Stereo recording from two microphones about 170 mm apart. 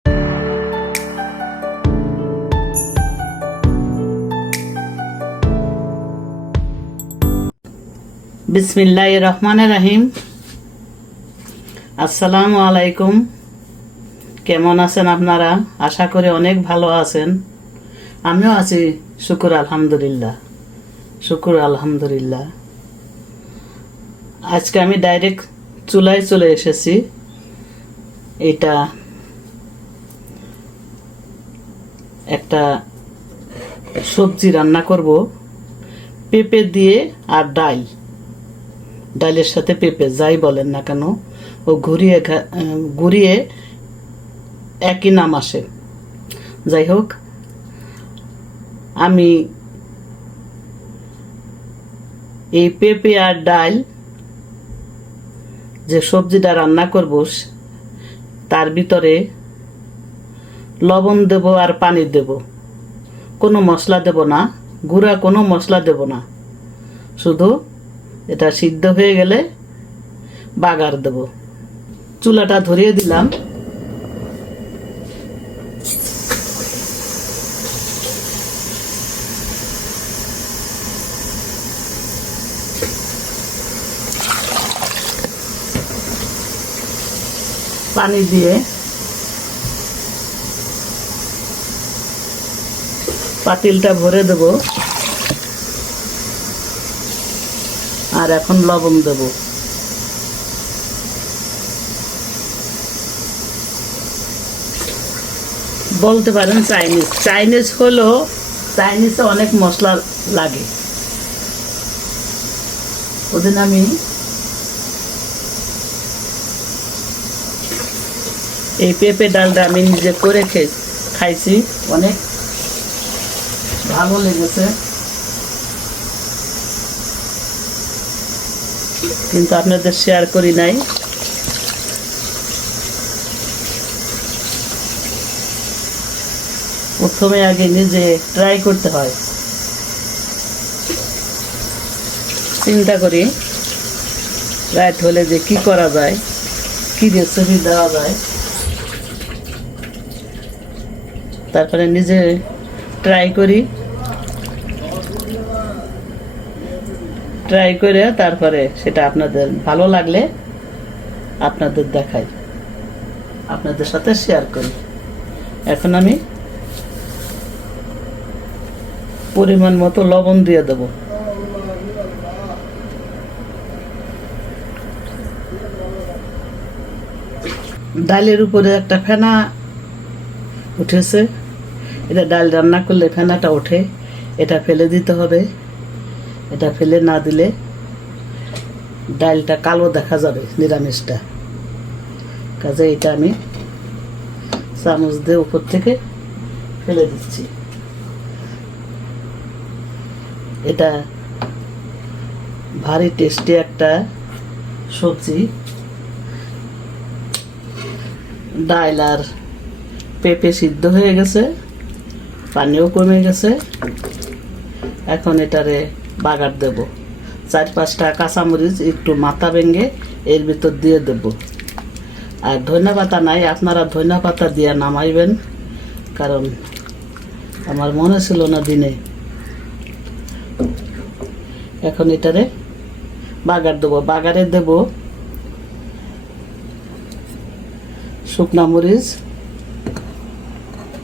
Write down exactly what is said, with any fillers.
বিসমিল্লাহির রহমানির রহিম। আসসালামু আলাইকুম। কেমন আছেন আপনারা? আশা করি অনেক ভালো আছেন। আমিও আছি, শুকুর আলহামদুলিল্লাহ, শুকুর আলহামদুলিল্লাহ। আজকে আমি ডাইরেক্ট চুলায় চলে এসেছি। এটা একটা সবজি রান্না করব, পেঁপে দিয়ে আর ডাল, ডালের সাথে পেঁপে যাই বলেন না কেন, ও ঘুরিয়ে ঘুরিয়ে একই নাম আসে। যাই হোক, আমি এই পেঁপে আর ডাল যে সবজিটা রান্না করব, তার ভিতরে লবণ দেব আর পানি দেব, কোনো মশলা দেব না, গুঁড়া কোনো মশলা দেব না। শুধু এটা সিদ্ধ হয়ে গেলে বাগার দেব। চুলাটা ধরিয়ে দিলাম। পানি দিয়ে পাতিলটা ভরে দেব, আর এখন লবণ দেব। বলতে পারেন চাইনিজ, চাইনিজ হলো চাইনিজে অনেক মশলা লাগে। ওদিন আমি এই পেঁপে ডালটা আমি নিজে করে খাইছি, অনেক ভালো লেগেছে। কিন্তু আপনাদের শেয়ার করি নাই। প্রথমে আগে নিজে ট্রাই করতে হয়। চিন্তা করি রাত হলে যে কি করা যায়, কি রেসিপি দেওয়া যায়, তারপরে নিজে ট্রাই করি, ট্রাই করে তারপরে সেটা আপনাদের ভালো লাগলে আপনাদের দেখাই, আপনাদের সাথে শেয়ার করি। এখন আমি পরিমাণ মতো লবণ দিয়ে দেব। ডালের উপরে একটা ফেনা উঠেছে, এটা ডাল রান্না করলে ফেনাটা ওঠে, এটা ফেলে দিতে হবে। এটা ফেলে না দিলে ডালটা কালো দেখা যাবে, নিরামিষটা। কাজে এটা আমি চামচ দিয়ে উপর থেকে ফেলে দিচ্ছি। এটা ভারী টেস্টি একটা সবজি। ডাল আর পেঁপে সিদ্ধ হয়ে গেছে, পানিও কমে গেছে। এখন এটারে বাগার দেব। চার পাঁচটা কাঁচামরিচ একটু মাথা ভেঙে এর ভিতর দিয়ে দেব। আর ধনিয়া পাতা নাই, আপনারা ধনিয়া পাতা দিয়ে নামাইবেন, কারণ আমার মনে ছিল না দিনে। এখন এটারে বাগার দেব। বাগারে দেব শুকনা মরিচ,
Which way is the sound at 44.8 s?
5° right (ahead or behind).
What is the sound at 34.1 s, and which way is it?
Speech, 5° right (ahead or behind).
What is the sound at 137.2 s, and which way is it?
Speech, 10° right (ahead or behind).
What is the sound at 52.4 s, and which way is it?
A man's voice, 5° right (ahead or behind).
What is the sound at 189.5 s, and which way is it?
Speech, 15° right (ahead or behind).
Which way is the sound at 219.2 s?
20° right (ahead or behind).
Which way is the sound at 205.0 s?
Centre (ahead or behind).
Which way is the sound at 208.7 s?
20° right (ahead or behind).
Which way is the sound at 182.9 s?
20° right (ahead or behind).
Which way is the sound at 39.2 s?
5° right (ahead or behind).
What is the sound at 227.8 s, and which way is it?
Speech, 25° right (ahead or behind).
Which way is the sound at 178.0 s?
15° right (ahead or behind).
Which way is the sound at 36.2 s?
5° right (ahead or behind).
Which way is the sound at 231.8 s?
30° right (ahead or behind).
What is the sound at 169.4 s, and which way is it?
Speech, 10° right (ahead or behind).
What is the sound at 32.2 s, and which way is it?
Speech, 5° right (ahead or behind).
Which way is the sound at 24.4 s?
5° right (ahead or behind).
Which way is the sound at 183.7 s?
10° right (ahead or behind).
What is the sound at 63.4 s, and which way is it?
A man's voice, 5° right (ahead or behind).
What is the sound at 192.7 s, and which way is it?
Speech, 25° right (ahead or behind).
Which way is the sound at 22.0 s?
10° right (ahead or behind).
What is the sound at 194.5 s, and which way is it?
Speech, 20° right (ahead or behind).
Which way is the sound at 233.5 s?
25° right (ahead or behind).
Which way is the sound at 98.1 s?
20° right (ahead or behind).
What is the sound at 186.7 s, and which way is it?
Speech, 20° right (ahead or behind).